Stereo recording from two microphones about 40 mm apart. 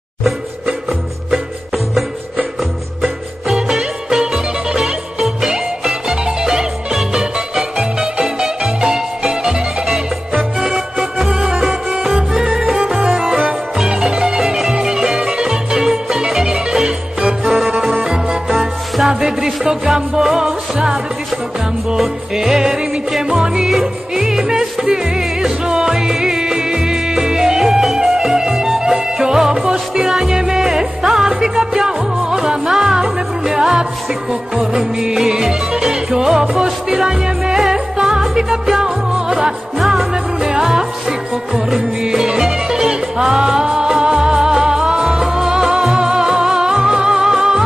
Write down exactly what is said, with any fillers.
Σαν δέντρι στο κάμπο, σαν δέντρι στο κάμπο, έρημη και μόνη είμαι στη ζωή. Κι όπως τυραννιέμαι θα έρθει κάποια ώρα να με βρουνε άψυχο κορμί. Κι όπως τυραννιέμαι θα έρθει κάποια ώρα να με βρουνε άψυχο κορμί.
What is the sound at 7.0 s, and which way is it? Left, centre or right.
Music, centre.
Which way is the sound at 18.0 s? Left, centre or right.
Centre.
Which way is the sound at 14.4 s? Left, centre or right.
Centre.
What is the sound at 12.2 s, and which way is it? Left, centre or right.
Music, right.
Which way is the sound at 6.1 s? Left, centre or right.
Centre.